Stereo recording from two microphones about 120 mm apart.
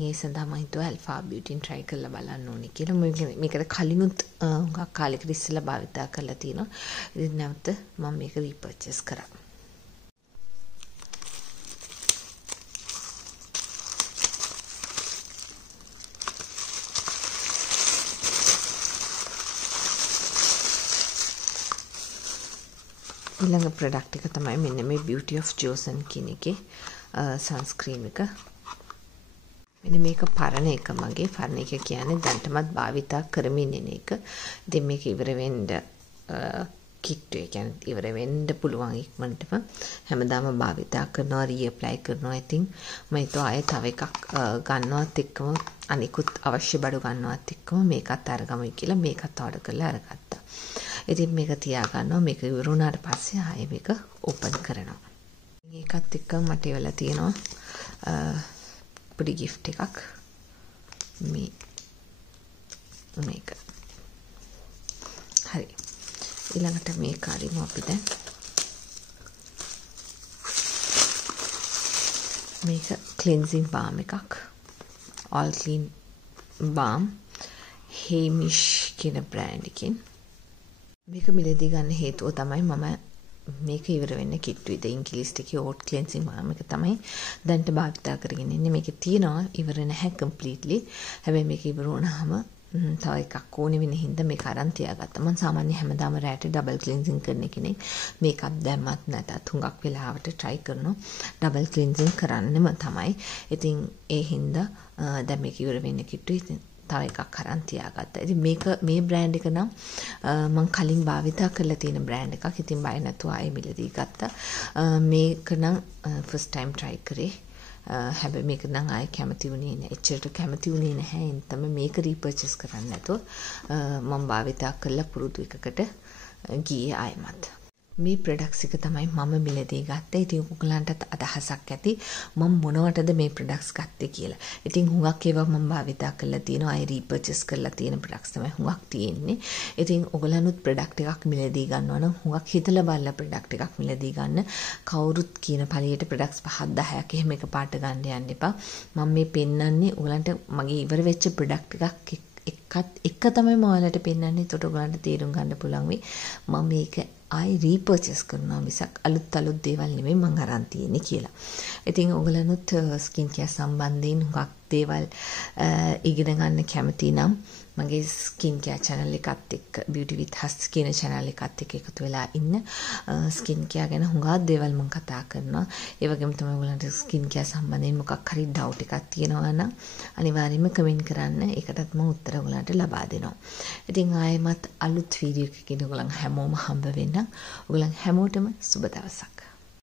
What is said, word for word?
ඒ සඳහා මම හිතුවා ඇල්ෆා බියුටින් try කරලා බලන්න ඕනේ කියලා. මේකට කලිනුත් හුඟක් කාලෙකට ඉස්සෙල්ලා භාවිතා කරලා තියෙනවා. ඉතින් නැවත මම මේක රීපර්චේස් කරා. ඊළඟ ප්‍රොඩක්ට් එක තමයි මෙන්න මේ Beauty of Joseon කියන එකේ සන්ස්ක්‍රීන් එක. මෙන්න මේක පරණ එක මගේ. පරණ එක කියන්නේ දැන්ටමත් භාවිතා කරමින් ඉන්න එක. ඉතින් මේක ඉවර වෙන්න කිට්ටු ඒ කියන්නේ ඉවර වෙන්න පුළුවන් ඉක්මනටම. හැමදාම භාවිතා කරනවා, රීඇප්ලයි කරනවා. ඉතින් මම හිතුවා ආයෙ තව එකක් ගන්නවත් එක්කම අනිකුත් අවශ්‍ය බඩු ගන්නවත් එක්කම මේකත් අරගමුයි කියලා මේකත් ඕඩර් කරලා අරගත්තා. ඉතින් මේක තියාගන්නවා. මේක ඉවර වුණාට පස්සේ ආයෙ මේක ඕපන් කරනවා. මේකත් එක්ක මට ඒවලා තියෙනවා පොඩි gift එකක්. මේ මේක. හරි. ඊළඟට මේක අරිමු අපි දැන්. මේක cleansing balm එකක්. all clean balm Heimish කියන බ්‍රෑන්ඩ් එකකින්. මේක මිලදී ගන්න හේතුව තමයි මම මේක ඉවර වෙන්න කිට්ටු ඉද ඉංග්‍රීසි එකේ ඕට් ක්ලෙන්සින් balm එක තමයි දැන්ට භාවිතා කරගෙන ඉන්නේ. මේකේ තියෙනවා ඉවර නැහැ completely. හැබැයි මේක ඉවර වුණාම තව එකක් ඕනේ වෙන හින්දා මේක අරන් තියාගත්තා. මම සාමාන්‍ය හැමදාම රැට ඩබල් ක්ලෙන්සින් කරන කෙනෙක්. මේකත් දැම්මත් නැතත් හුඟක් වෙලාවට try කරනවා ඩබල් ක්ලෙන්සින් කරන්නම තමයි. ඉතින් ඒ හින්දා දැන් මේක ඉවර වෙන්න කිට්ටු ඉතින් තව එකක් අරන් තියාගත්තා. ඉතින් මේක මේ බ්‍රෑන්ඩ් එක නම් මම කලින් භාවිතා කරලා තියෙන බ්‍රෑන්ඩ් එකක්. ඉතින් බය නැතුව ආයෙ මිලදී ගත්තා. මේක නම් first time try කරේ. හැබැයි මේක නම් ආයෙ කැමති වුණේ නැහැ. එච්චරට කැමති වුණේ නැහැ. එන් තමයි මේක රීපර්චේස් කරන්න නැතුව මම භාවිතා කරලා පුරුදු එකකට ගියේ ආයෙමත්. මේ ප්‍රොඩක්ට්ස් එක තමයි මම මිලදී ගත්තේ. ඉතින් ඔයගලන්ටත් අදහසක් ඇති මම මොනවටද මේ ප්‍රොඩක්ට්ස් ගත්තේ කියලා. ඉතින් හුඟක් ඒවා මම භාවිතා කරලා තියෙනවා. අය රීපර්චේස් කරලා තියෙන ප්‍රොඩක්ට්ස් තමයි හුඟක් තියෙන්නේ. ඉතින් ඔයගලනුත් ප්‍රොඩක්ට් එකක් මිලදී ගන්නවා නම් හුඟක් හිතලා බලලා ප්‍රොඩක්ට් එකක් මිලදී ගන්න. කවුරුත් කියන පළියට ප්‍රොඩක්ට්ස් පහක් දහයක් එහෙම එකපාරට ගන්න යන්න එපා. මම මේ පෙන්නන්නේ ඔයගලන්ට මගේ ඉවර වෙච්ච ප්‍රොඩක්ට් එකක් එකත් එක තමයි මම ඔයාලට පෙන්නන්නේ. ඒකට ඔයගලන්ට තේරුම් ගන්න පුළුවන් වෙයි මම මේක ආයි රීපර්චේස් කරනවා මිසක් අලුත් අලුත් දේවල් නෙමෙයි මම අරන් තියෙන්නේ කියලා. ඉතින් ඔයගලනුත් ස්කින් කෙයාර් සම්බන්ධයෙන් හුඟක් දේවල් ඉගෙන ගන්න කැමති නම් මගේ ස්කින් කෙයාර් channel එකත් එක්ක Beauty with Has කියන channel එකත් එක්ක එකතු වෙලා ඉන්න. ස්කින් කෙයාර් ගැන හුඟක් දේවල් මම කතා කරනවා. ඒ වගේම තමයි ඔයගලන්ට ස්කින් කෙයාර් සම්බන්ධයෙන් මොකක් හරි doubt එකක් තියෙනවා නම් අනිවාර්යයෙන්ම කමෙන්ට් කරන්න. ඒකටත් මම උත්තර ඔයගලන්ට ලබා දෙනවා. ඉතින් ආයෙමත් අලුත් වීඩියෝ එකකින් ඔයගලන් හැමෝම හම්බ වෙන්න. ඔයගලන් හැමෝටම සුබ දවසක්.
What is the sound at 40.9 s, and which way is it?
Speech, 10° left (ahead or behind).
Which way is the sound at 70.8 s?
Centre (ahead or behind).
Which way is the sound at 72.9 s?
Centre (ahead or behind).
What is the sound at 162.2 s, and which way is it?
Speech, 25° left (ahead or behind).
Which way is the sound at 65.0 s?
Centre (ahead or behind).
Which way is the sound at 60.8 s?
Centre (ahead or behind).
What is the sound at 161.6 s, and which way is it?
Speech, 5° left (ahead or behind).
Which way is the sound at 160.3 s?
25° left (ahead or behind).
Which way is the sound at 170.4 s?
5° left (ahead or behind).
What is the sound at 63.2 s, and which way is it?
Speech, centre (ahead or behind).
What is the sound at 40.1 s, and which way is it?
Speech, 35° left (ahead or behind).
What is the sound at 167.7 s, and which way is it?
Speech, 15° left (ahead or behind).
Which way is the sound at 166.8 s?
30° left (ahead or behind).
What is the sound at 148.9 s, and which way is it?
Speech, 15° left (ahead or behind).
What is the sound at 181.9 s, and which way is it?
Speech, 25° left (ahead or behind).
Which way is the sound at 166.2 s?
15° left (ahead or behind).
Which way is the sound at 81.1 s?
5° left (ahead or behind).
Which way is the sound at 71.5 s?
5° right (ahead or behind).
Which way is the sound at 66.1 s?
5° right (ahead or behind).